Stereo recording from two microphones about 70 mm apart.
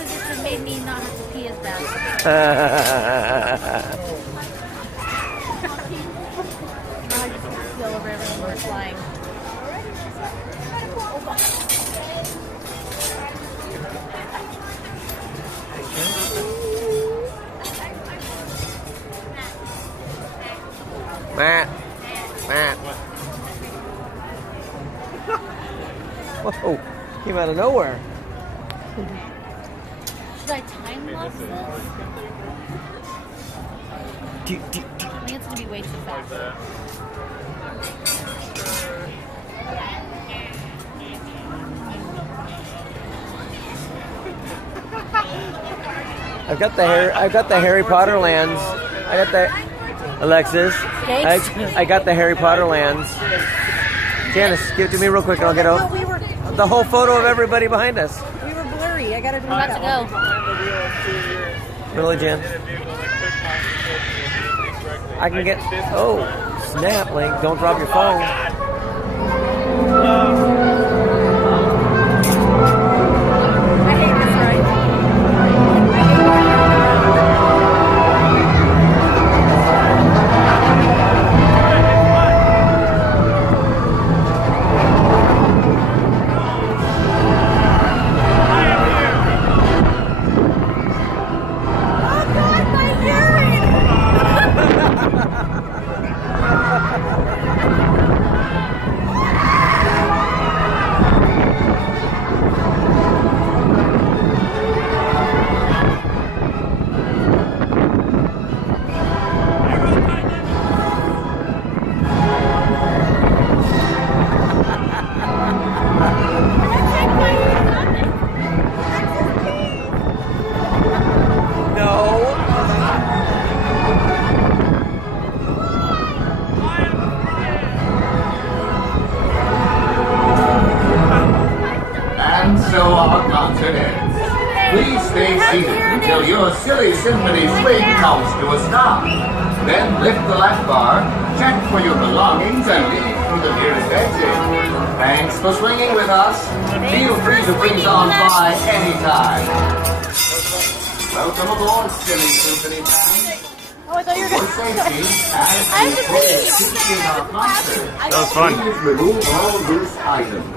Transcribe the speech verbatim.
It made me not have to pee as bad. I just feel over everything when we're flying. Matt, Matt. Whoa, came out of nowhere. Should I time lapse this? Do, do, do, I think it's going to be way too fast. I've got the Harry, I've got the Harry Potter lands. I got the Alexis. I, I got the Harry Potter lands. Janice, give it to me real quick and I'll get out. No, we were, the whole photo of everybody behind us. We were blurry. I gotta do that. About to go. Really, Jan? I can get. Oh, snap, Link! Don't drop your phone. Please stay seated until your silly symphony swing comes to a stop. Then lift the lap bar, check for your belongings, and leave through the nearest exit. Thanks for swinging with us. Feel free to bring on by anytime. Welcome aboard, silly symphony fans. Oh, I thought you were going to say I have to pee. That was fun. Please remove all loose items.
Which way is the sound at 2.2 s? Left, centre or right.
Right.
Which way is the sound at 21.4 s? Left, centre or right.
Right.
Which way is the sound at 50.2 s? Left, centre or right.
Right.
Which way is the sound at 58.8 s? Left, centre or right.
Left.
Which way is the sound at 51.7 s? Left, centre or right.
Right.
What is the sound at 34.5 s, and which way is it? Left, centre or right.
Vehicle, right.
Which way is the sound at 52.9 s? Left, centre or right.
Left.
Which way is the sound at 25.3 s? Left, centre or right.
Centre.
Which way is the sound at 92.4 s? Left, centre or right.
Right.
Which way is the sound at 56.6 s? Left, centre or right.
Right.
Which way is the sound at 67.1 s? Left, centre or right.
Right.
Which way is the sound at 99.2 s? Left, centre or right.
Right.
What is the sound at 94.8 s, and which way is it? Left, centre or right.
Snicker, right.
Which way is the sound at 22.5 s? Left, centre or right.
Right.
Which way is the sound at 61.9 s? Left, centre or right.
Right.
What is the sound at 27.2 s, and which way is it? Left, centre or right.
Speech, right.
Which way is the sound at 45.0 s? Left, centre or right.
Centre.